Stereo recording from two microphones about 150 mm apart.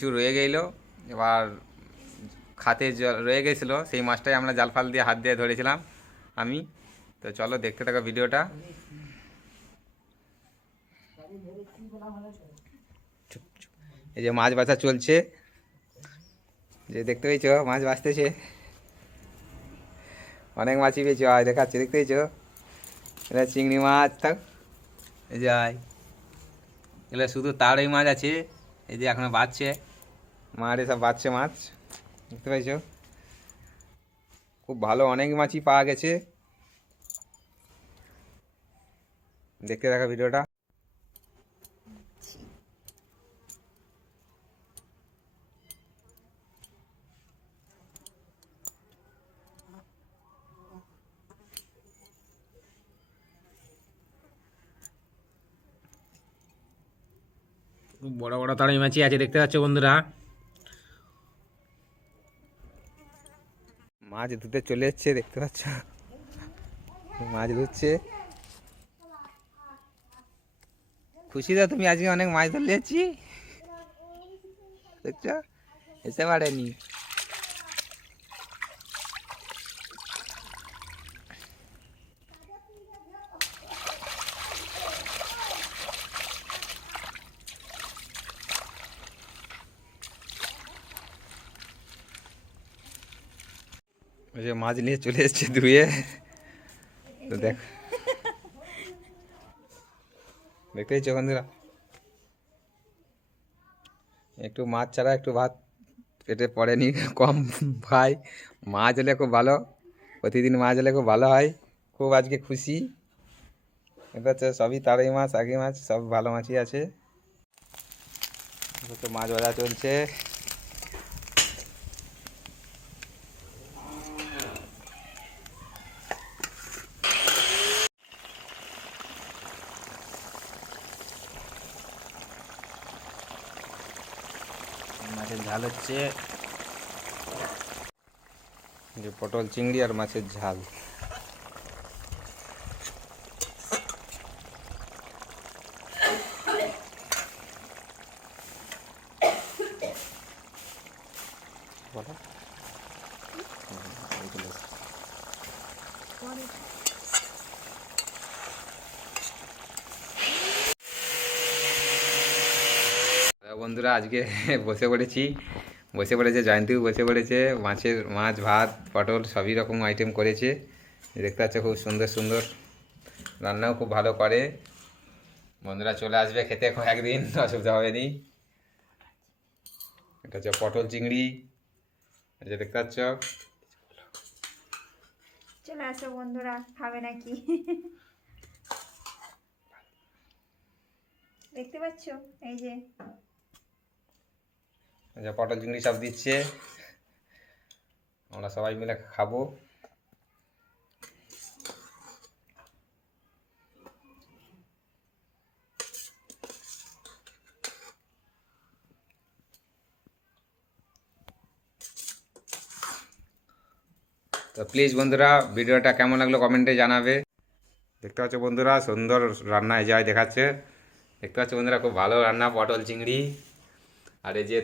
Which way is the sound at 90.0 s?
Centre (ahead or behind).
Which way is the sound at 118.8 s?
5° left (ahead or behind).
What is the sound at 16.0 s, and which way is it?
Bird, 5° right (ahead or behind).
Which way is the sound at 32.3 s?
5° right (ahead or behind).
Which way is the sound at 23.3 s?
5° right (ahead or behind).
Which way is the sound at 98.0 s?
40° right (ahead or behind).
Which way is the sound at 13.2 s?
Centre (ahead or behind).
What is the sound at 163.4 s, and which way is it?
Speech, centre (ahead or behind).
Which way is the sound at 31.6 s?
10° right (ahead or behind).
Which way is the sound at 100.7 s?
5° right (ahead or behind).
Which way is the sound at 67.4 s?
15° right (ahead or behind).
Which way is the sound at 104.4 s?
5° right (ahead or behind).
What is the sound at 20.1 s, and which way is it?
Speech, 10° right (ahead or behind).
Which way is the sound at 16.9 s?
10° right (ahead or behind).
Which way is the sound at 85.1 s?
5° right (ahead or behind).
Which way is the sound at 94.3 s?
5° right (ahead or behind).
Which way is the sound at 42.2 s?
20° right (ahead or behind).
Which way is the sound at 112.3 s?
10° right (ahead or behind).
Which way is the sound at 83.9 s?
5° right (ahead or behind).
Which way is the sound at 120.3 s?
15° left (ahead or behind).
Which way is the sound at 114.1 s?
Centre (ahead or behind).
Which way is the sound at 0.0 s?
10° right (ahead or behind).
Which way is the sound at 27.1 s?
Centre (ahead or behind).